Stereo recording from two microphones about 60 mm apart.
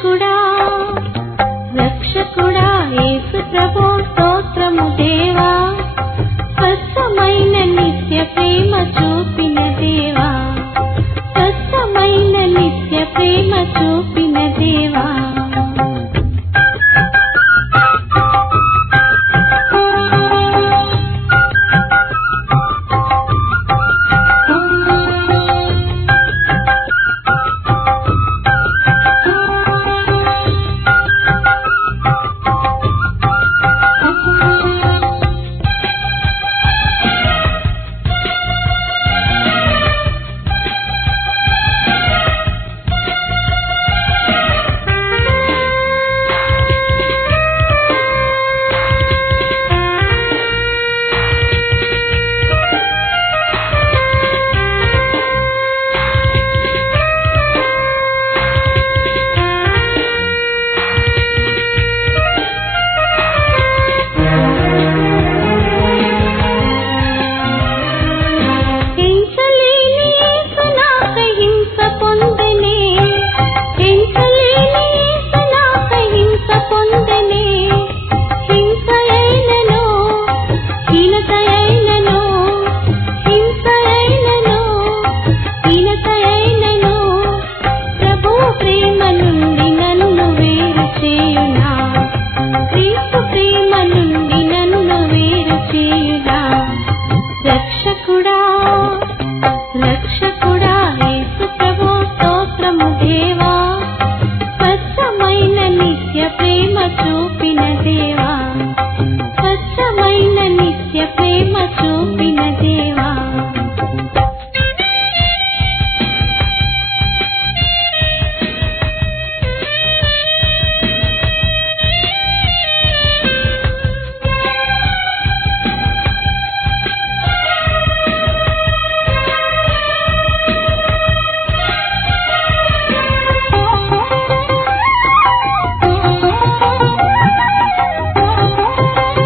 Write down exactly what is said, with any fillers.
రక్షకుడా రక్షకుడా యేసు ప్రభు స్తోత్రము దేవా స్వచ్ఛమైన నిత్య ప్రేమ చూపిన దేవా స్వచ్ఛమైన నిత్య ప్రేమ చూపిన దేవా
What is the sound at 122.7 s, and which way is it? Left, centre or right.
Music, left.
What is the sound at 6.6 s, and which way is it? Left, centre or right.
Music, left.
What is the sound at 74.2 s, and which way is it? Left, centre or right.
Music, left.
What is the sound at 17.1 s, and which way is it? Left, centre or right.
Music, left.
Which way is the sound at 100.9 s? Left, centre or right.
Centre.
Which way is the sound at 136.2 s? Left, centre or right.
Centre.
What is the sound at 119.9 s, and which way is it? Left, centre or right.
Music, left.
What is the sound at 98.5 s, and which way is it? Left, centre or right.
Music, centre.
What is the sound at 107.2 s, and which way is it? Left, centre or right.
Music, left.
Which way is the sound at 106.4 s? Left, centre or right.
Left.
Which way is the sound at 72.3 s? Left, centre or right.
Left.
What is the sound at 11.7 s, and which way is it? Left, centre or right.
Music, left.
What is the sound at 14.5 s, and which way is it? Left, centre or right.
Music, left.